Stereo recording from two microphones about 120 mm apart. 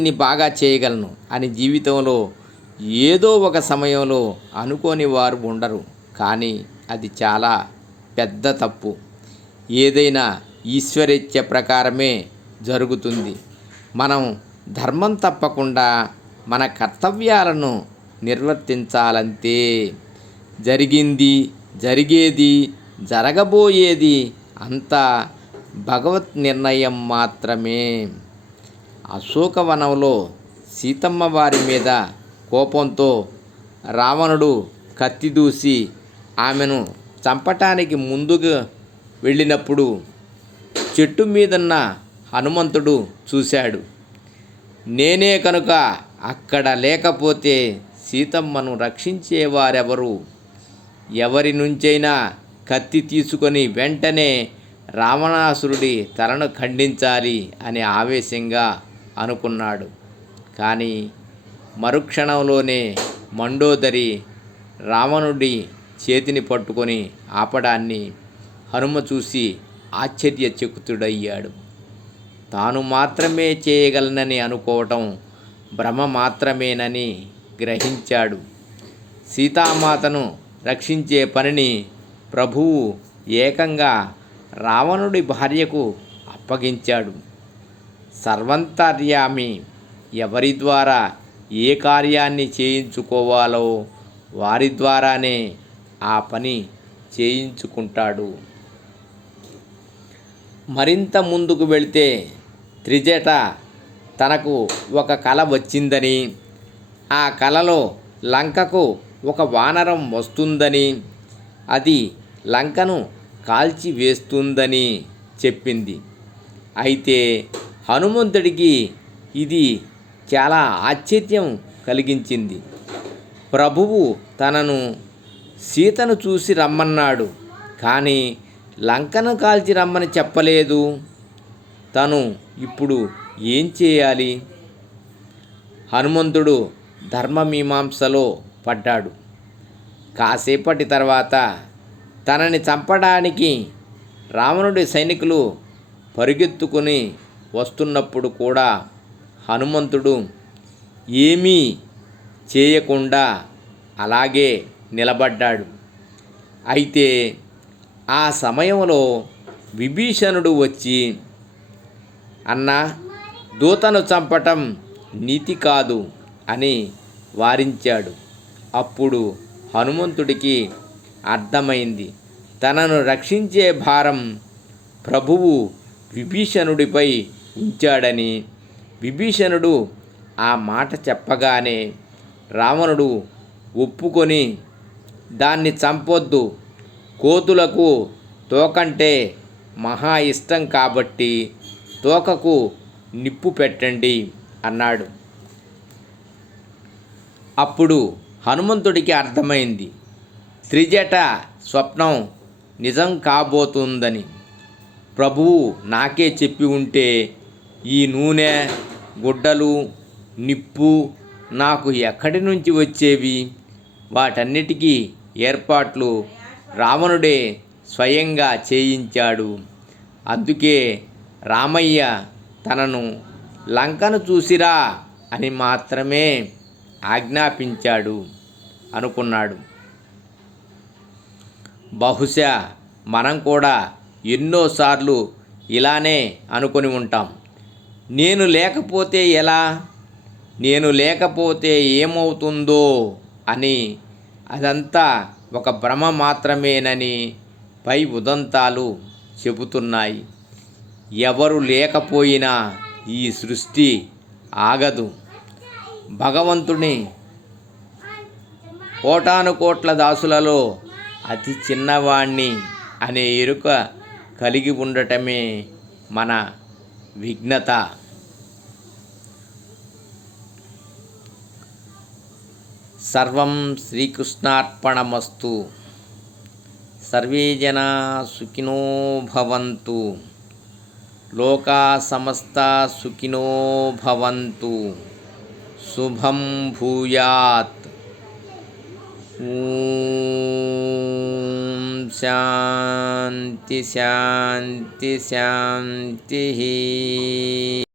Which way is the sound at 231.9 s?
10° left (ahead or behind).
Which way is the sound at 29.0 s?
Centre (ahead or behind).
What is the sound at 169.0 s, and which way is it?
Speech, 5° left (ahead or behind).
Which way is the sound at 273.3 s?
10° right (ahead or behind).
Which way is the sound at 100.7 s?
10° left (ahead or behind).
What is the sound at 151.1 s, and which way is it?
A man's voice, 5° left (ahead or behind).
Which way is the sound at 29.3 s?
Centre (ahead or behind).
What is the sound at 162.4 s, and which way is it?
A man's voice, 10° left (ahead or behind).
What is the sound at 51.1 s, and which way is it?
Speech, centre (ahead or behind).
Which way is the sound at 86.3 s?
15° left (ahead or behind).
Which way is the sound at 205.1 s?
10° left (ahead or behind).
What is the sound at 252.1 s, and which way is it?
Speech, 10° left (ahead or behind).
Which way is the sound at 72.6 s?
5° right (ahead or behind).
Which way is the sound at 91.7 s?
15° left (ahead or behind).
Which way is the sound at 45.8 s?
5° left (ahead or behind).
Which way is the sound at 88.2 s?
10° left (ahead or behind).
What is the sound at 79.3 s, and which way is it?
Speech, 10° left (ahead or behind).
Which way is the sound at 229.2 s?
10° left (ahead or behind).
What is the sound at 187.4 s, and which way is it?
Speech, 5° left (ahead or behind).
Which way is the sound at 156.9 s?
10° left (ahead or behind).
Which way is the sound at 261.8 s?
15° left (ahead or behind).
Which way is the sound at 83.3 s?
15° left (ahead or behind).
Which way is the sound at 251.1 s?
10° left (ahead or behind).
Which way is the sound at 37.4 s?
10° left (ahead or behind).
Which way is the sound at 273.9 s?
5° left (ahead or behind).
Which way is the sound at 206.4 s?
5° left (ahead or behind).